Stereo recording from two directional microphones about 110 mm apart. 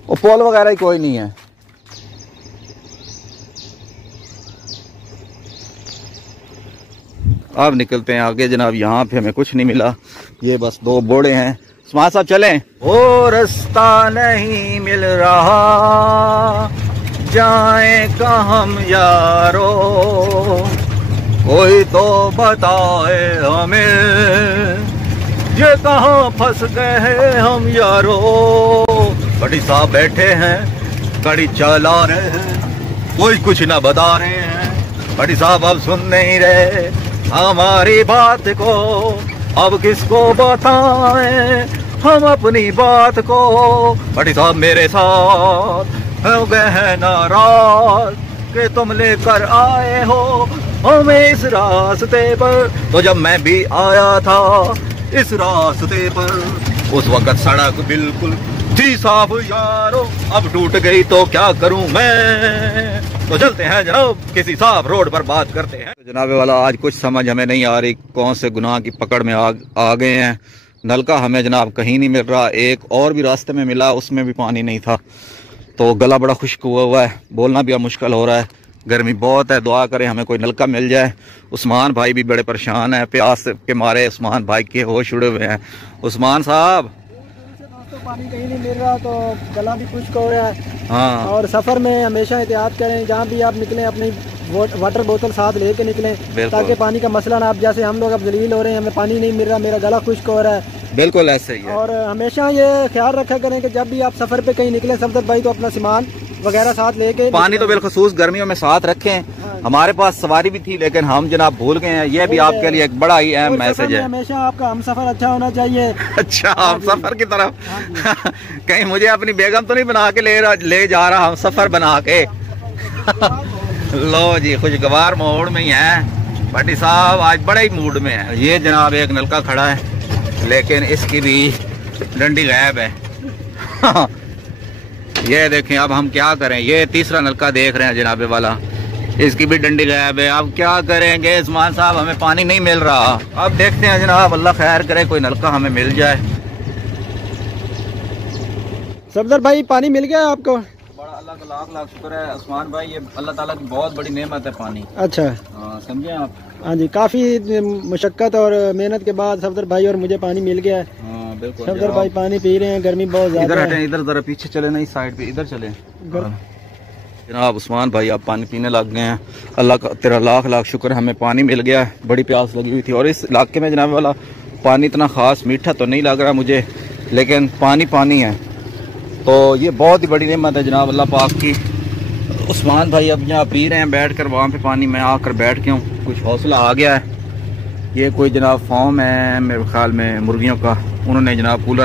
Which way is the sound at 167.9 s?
5° right (ahead or behind).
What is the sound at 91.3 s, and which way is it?
Speech, 30° left (ahead or behind).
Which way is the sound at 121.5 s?
15° right (ahead or behind).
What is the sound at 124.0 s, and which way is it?
Speech, centre (ahead or behind).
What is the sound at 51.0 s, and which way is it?
Speech, 15° left (ahead or behind).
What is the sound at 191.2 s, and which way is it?
A man's voice, 10° left (ahead or behind).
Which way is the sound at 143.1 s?
5° left (ahead or behind).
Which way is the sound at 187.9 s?
25° left (ahead or behind).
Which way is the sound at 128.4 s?
15° right (ahead or behind).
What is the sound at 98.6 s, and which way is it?
Speech, 45° left (ahead or behind).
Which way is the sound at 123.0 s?
35° left (ahead or behind).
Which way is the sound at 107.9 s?
30° left (ahead or behind).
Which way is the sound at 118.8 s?
20° left (ahead or behind).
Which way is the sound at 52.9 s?
15° left (ahead or behind).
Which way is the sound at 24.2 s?
15° right (ahead or behind).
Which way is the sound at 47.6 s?
25° right (ahead or behind).